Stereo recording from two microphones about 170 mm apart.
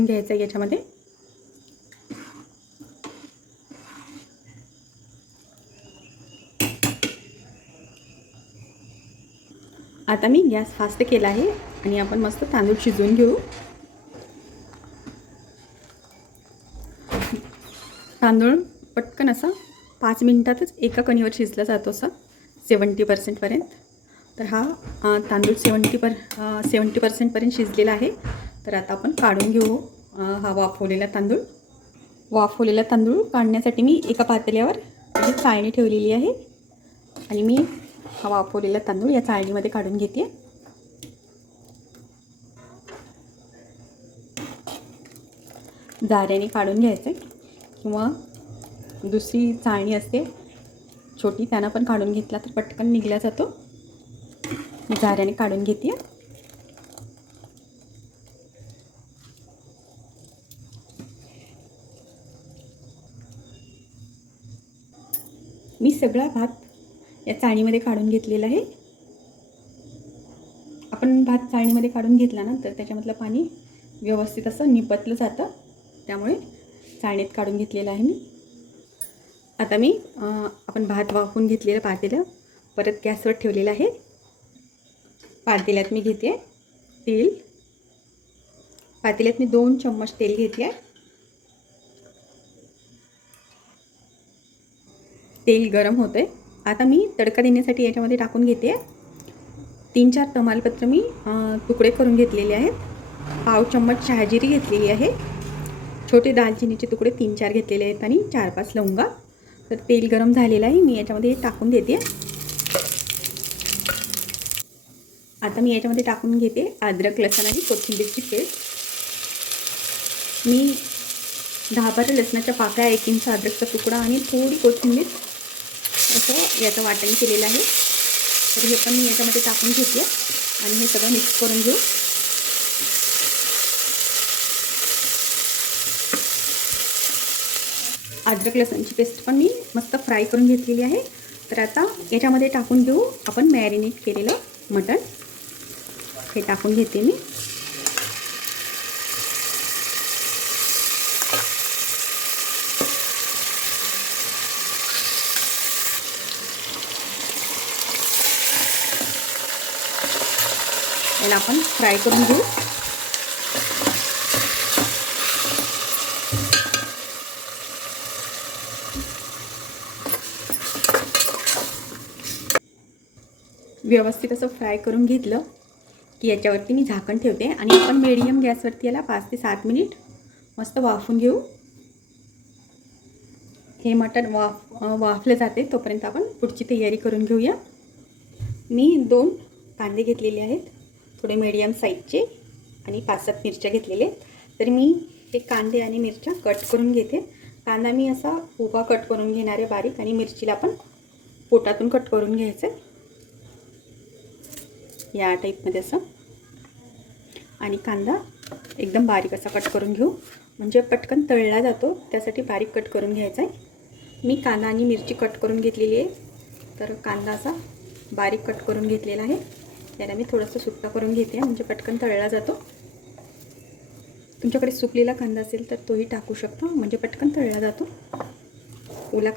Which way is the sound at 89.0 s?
50° left (ahead or behind).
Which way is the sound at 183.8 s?
60° left (ahead or behind).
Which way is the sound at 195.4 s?
55° left (ahead or behind).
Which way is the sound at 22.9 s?
50° left (ahead or behind).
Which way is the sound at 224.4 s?
50° left (ahead or behind).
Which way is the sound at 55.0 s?
25° left (ahead or behind).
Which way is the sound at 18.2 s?
60° left (ahead or behind).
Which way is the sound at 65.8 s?
35° left (ahead or behind).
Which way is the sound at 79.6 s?
45° left (ahead or behind).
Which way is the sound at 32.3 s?
25° left (ahead or behind).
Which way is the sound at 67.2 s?
40° left (ahead or behind).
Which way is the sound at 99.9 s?
50° left (ahead or behind).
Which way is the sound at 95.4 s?
50° left (ahead or behind).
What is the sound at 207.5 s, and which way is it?
Speech, 50° left (ahead or behind).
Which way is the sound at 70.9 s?
45° left (ahead or behind).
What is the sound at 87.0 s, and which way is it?
Speech, 50° left (ahead or behind).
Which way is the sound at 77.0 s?
40° left (ahead or behind).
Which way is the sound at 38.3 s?
20° left (ahead or behind).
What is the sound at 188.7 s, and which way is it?
A woman's voice, 50° left (ahead or behind).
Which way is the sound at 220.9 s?
50° left (ahead or behind).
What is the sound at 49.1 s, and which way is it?
Speech, 25° left (ahead or behind).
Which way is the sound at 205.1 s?
45° left (ahead or behind).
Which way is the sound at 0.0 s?
60° left (ahead or behind).